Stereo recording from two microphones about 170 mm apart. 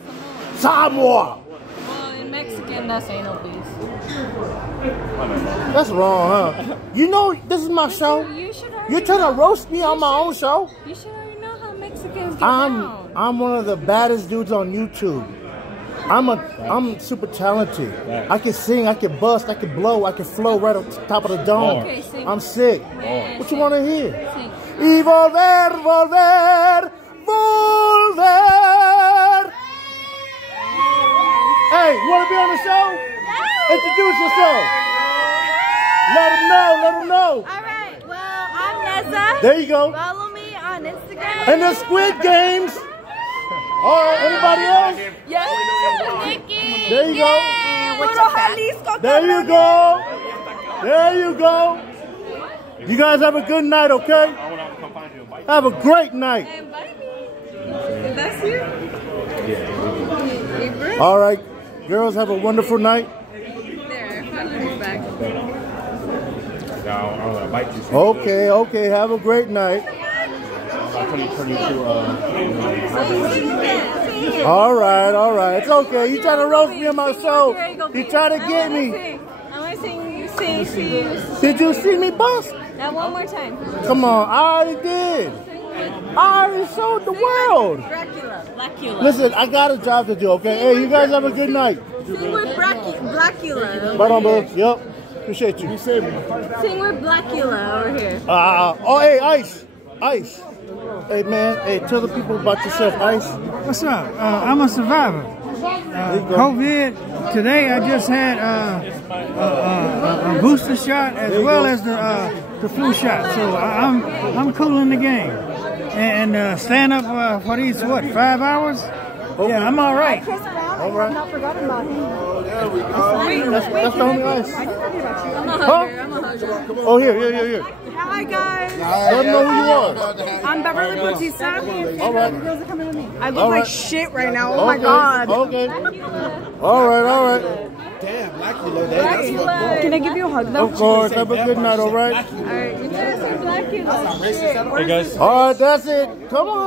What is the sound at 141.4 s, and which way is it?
Speech, 20° left (ahead or behind).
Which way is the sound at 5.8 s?
20° left (ahead or behind).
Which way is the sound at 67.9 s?
20° left (ahead or behind).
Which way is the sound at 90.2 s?
30° left (ahead or behind).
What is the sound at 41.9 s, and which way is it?
Speech, 15° left (ahead or behind).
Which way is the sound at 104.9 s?
10° left (ahead or behind).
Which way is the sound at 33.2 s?
5° right (ahead or behind).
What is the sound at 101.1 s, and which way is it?
Speech, 20° left (ahead or behind).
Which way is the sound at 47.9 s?
10° left (ahead or behind).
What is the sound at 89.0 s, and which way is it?
A man's voice, 25° left (ahead or behind).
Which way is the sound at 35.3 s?
5° left (ahead or behind).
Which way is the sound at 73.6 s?
20° left (ahead or behind).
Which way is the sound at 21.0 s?
20° left (ahead or behind).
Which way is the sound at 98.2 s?
35° left (ahead or behind).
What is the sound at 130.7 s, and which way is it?
A man's voice, 30° left (ahead or behind).